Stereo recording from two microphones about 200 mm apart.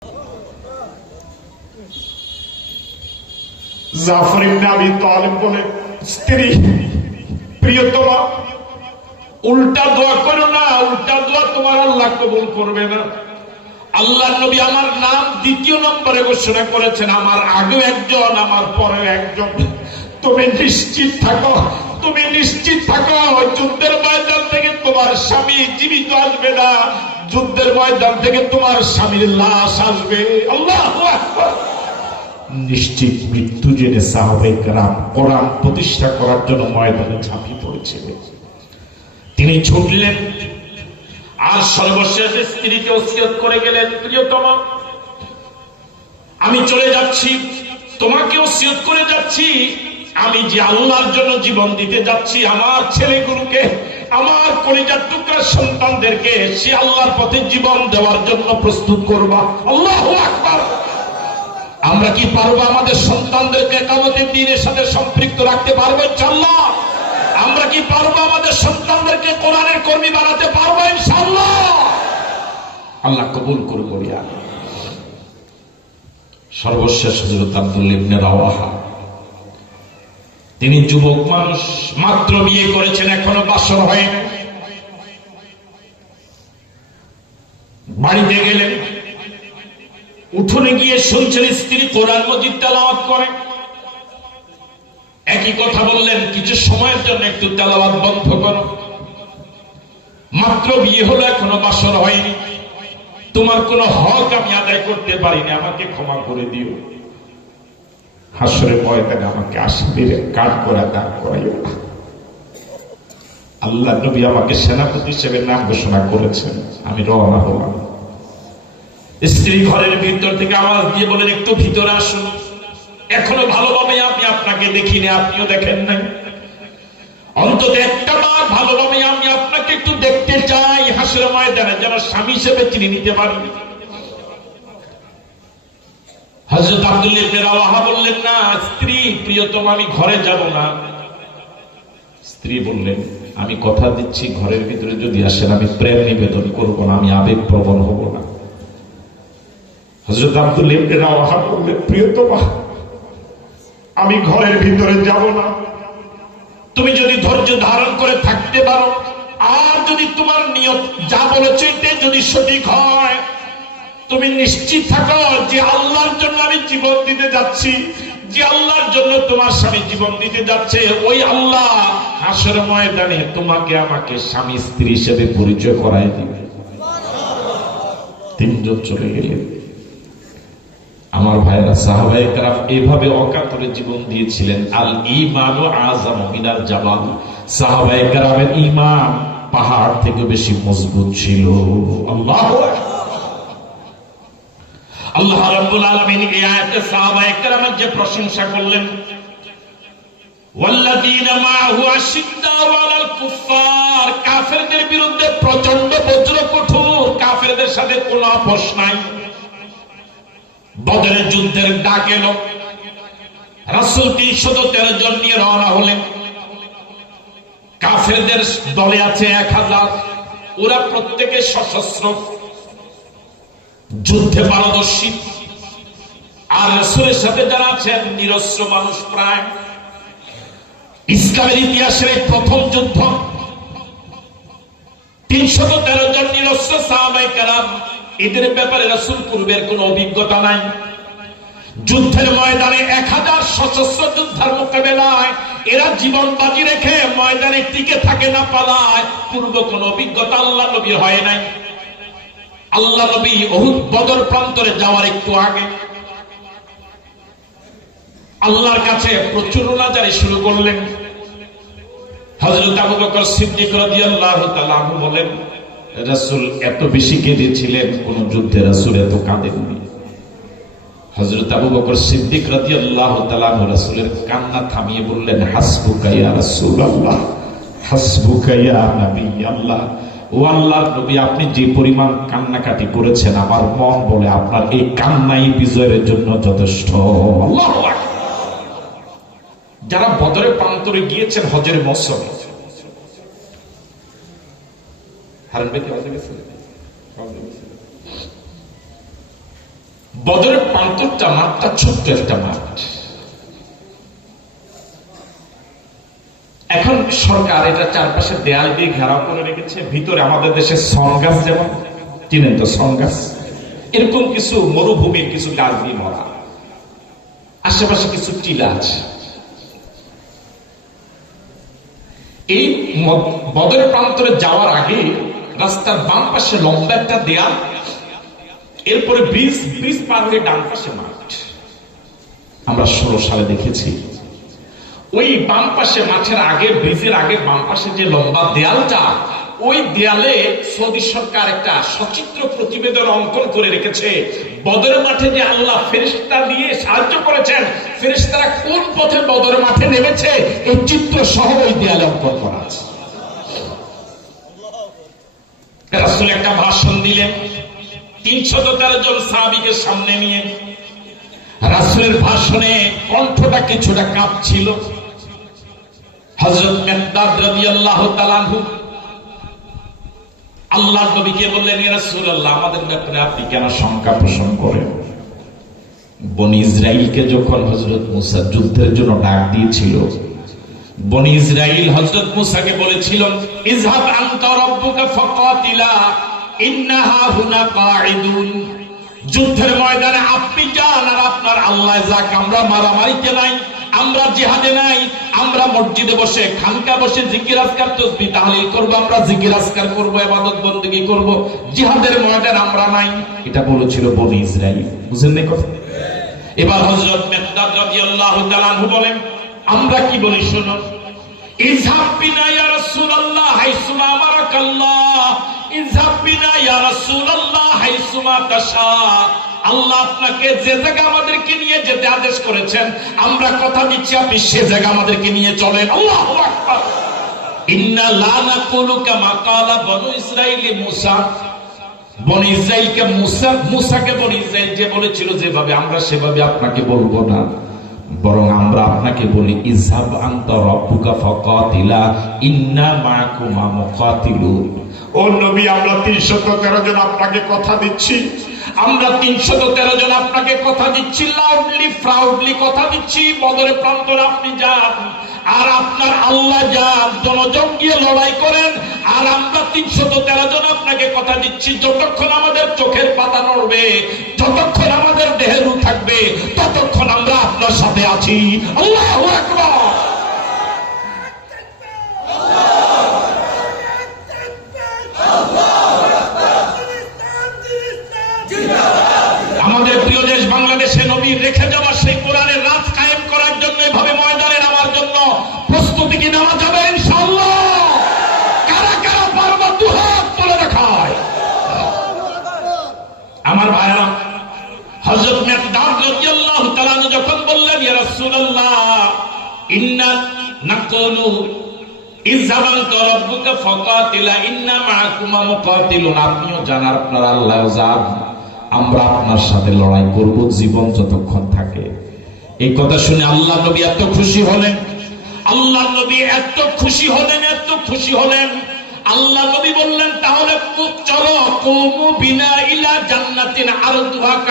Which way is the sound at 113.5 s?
50° right (ahead or behind).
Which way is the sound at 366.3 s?
50° right (ahead or behind).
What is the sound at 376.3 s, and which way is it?
A man's voice, 45° right (ahead or behind).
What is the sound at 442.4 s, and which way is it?
A man's voice, 50° right (ahead or behind).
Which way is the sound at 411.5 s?
50° right (ahead or behind).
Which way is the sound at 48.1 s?
50° right (ahead or behind).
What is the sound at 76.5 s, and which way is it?
A man's voice, 50° right (ahead or behind).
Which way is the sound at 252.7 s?
50° right (ahead or behind).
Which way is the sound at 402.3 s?
50° right (ahead or behind).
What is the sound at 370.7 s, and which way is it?
A man's voice, 50° right (ahead or behind).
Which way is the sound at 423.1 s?
50° right (ahead or behind).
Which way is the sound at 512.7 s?
50° right (ahead or behind).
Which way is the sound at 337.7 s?
50° right (ahead or behind).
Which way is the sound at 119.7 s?
50° right (ahead or behind).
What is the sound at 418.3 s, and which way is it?
A man's voice, 45° right (ahead or behind).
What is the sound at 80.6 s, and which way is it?
A man's voice, 50° right (ahead or behind).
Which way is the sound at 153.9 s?
50° right (ahead or behind).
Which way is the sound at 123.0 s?
50° right (ahead or behind).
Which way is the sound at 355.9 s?
50° right (ahead or behind).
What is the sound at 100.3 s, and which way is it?
A man's voice, 50° right (ahead or behind).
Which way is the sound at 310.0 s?
50° right (ahead or behind).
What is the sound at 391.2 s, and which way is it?
A man's voice, 50° right (ahead or behind).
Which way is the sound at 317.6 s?
50° right (ahead or behind).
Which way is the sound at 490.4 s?
50° right (ahead or behind).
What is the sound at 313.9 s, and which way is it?
A man's voice, 50° right (ahead or behind).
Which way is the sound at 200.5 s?
50° right (ahead or behind).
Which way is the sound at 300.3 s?
50° right (ahead or behind).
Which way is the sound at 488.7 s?
50° right (ahead or behind).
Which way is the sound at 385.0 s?
50° right (ahead or behind).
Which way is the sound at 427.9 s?
50° right (ahead or behind).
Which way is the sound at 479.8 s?
50° right (ahead or behind).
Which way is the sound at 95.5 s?
50° right (ahead or behind).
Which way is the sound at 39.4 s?
50° right (ahead or behind).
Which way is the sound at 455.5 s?
50° right (ahead or behind).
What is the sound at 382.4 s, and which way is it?
A man's voice, 45° right (ahead or behind).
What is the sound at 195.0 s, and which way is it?
A man's voice, 50° right (ahead or behind).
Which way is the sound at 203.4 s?
45° right (ahead or behind).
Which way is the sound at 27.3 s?
50° right (ahead or behind).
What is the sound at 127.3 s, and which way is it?
A man's voice, 50° right (ahead or behind).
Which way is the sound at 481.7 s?
50° right (ahead or behind).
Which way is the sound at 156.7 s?
50° right (ahead or behind).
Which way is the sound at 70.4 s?
50° right (ahead or behind).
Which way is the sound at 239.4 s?
50° right (ahead or behind).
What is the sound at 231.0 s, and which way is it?
A man's voice, 50° right (ahead or behind).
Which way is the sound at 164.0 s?
50° right (ahead or behind).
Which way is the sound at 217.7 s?
50° right (ahead or behind).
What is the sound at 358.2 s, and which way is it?
A man's voice, 50° right (ahead or behind).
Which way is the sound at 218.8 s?
50° right (ahead or behind).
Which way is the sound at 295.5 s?
50° right (ahead or behind).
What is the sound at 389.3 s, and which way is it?
A man's voice, 45° right (ahead or behind).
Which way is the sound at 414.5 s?
50° right (ahead or behind).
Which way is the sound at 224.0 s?
50° right (ahead or behind).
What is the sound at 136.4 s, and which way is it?
A man's voice, 50° right (ahead or behind).